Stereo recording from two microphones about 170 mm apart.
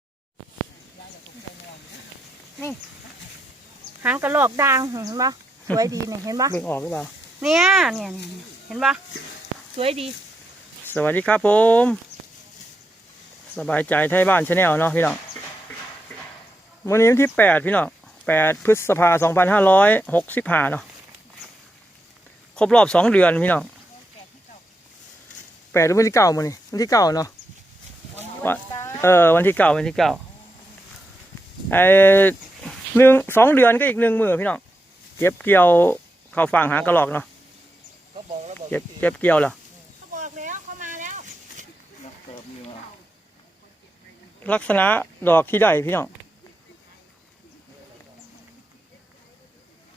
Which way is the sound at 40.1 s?
50° right (ahead or behind).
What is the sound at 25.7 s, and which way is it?
Speech, 15° left (ahead or behind).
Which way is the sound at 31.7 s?
10° left (ahead or behind).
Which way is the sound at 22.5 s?
5° left (ahead or behind).